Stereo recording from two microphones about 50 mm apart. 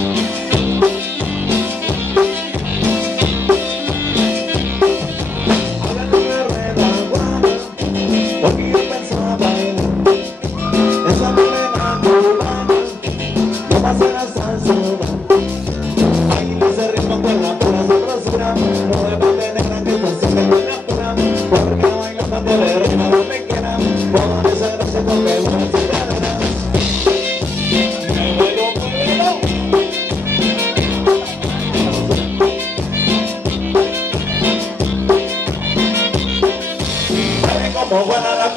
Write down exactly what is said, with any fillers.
Como buena la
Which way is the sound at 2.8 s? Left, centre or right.
Right.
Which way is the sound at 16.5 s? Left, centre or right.
Right.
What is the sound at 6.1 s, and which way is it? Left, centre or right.
Music, right.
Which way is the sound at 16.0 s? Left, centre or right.
Right.